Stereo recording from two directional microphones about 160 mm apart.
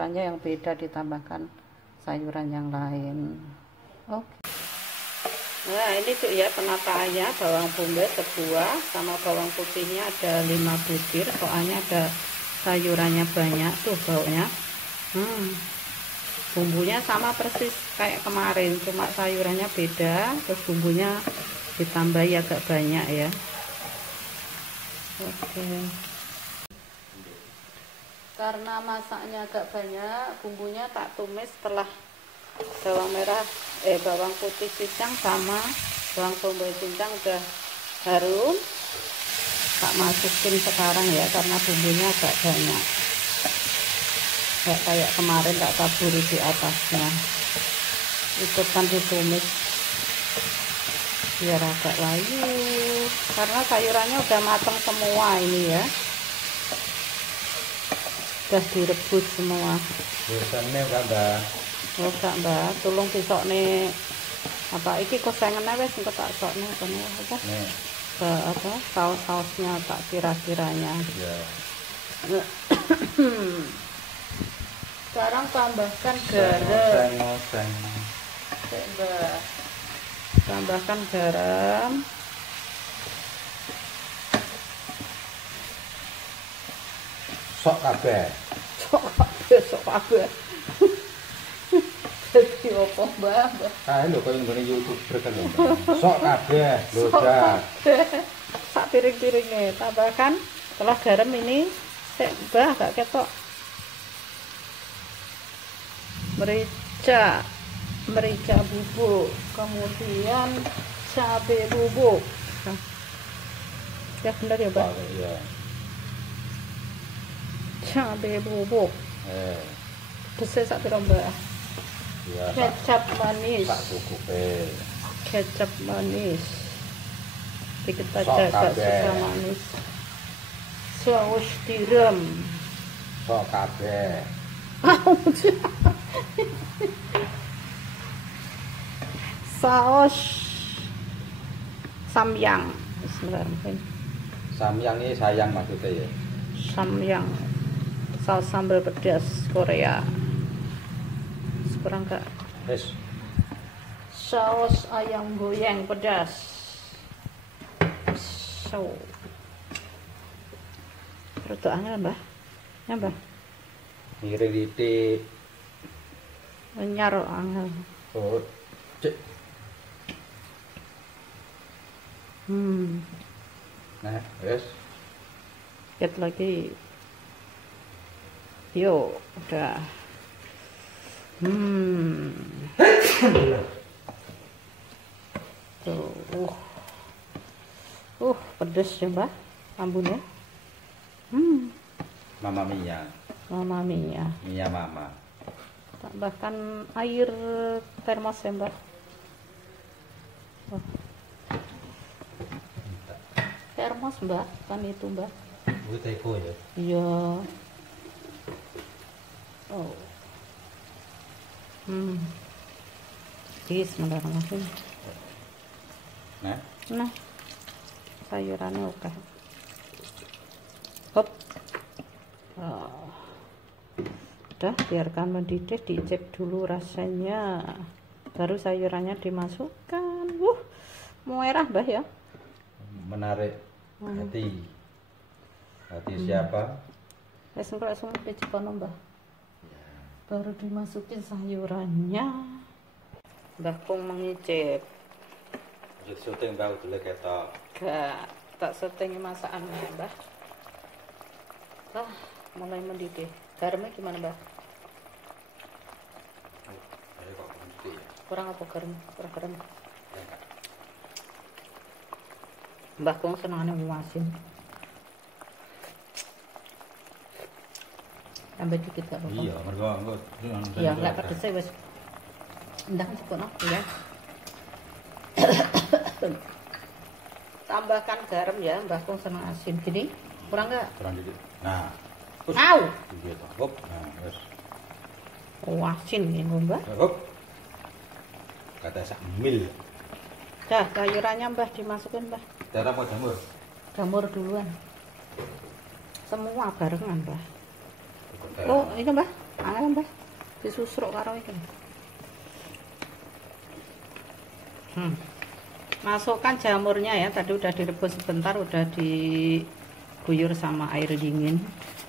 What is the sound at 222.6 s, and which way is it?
Speech, 15° right (ahead or behind).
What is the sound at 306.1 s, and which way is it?
A woman's voice, 5° right (ahead or behind).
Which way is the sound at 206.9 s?
35° right (ahead or behind).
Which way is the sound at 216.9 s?
25° right (ahead or behind).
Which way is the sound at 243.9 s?
10° right (ahead or behind).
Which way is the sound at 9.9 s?
Centre (ahead or behind).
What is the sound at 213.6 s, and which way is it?
Speech, 15° right (ahead or behind).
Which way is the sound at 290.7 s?
5° right (ahead or behind).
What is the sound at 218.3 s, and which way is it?
Speech, 15° right (ahead or behind).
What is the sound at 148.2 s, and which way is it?
Speech, 10° right (ahead or behind).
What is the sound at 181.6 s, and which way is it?
Speech, 10° right (ahead or behind).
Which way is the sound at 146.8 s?
5° right (ahead or behind).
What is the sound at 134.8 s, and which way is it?
Speech, 10° right (ahead or behind).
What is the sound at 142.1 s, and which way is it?
Speech, 10° right (ahead or behind).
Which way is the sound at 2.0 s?
5° right (ahead or behind).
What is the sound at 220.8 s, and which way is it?
Drip, 15° right (ahead or behind).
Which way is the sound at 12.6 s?
5° right (ahead or behind).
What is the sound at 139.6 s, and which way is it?
Speech, 15° right (ahead or behind).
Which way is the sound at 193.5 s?
15° right (ahead or behind).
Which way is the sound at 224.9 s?
20° right (ahead or behind).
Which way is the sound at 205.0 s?
35° right (ahead or behind).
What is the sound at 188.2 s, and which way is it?
Speech, 15° right (ahead or behind).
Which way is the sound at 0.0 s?
Centre (ahead or behind).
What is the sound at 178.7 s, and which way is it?
Speech, 15° right (ahead or behind).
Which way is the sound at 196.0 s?
15° right (ahead or behind).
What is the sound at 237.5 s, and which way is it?
Speech, 15° right (ahead or behind).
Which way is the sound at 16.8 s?
Centre (ahead or behind).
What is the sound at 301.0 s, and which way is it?
A woman's voice, 10° right (ahead or behind).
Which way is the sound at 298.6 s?
10° right (ahead or behind).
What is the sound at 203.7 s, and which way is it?
Frying, 30° right (ahead or behind).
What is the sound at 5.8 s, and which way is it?
Frying, centre (ahead or behind).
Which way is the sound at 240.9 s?
15° right (ahead or behind).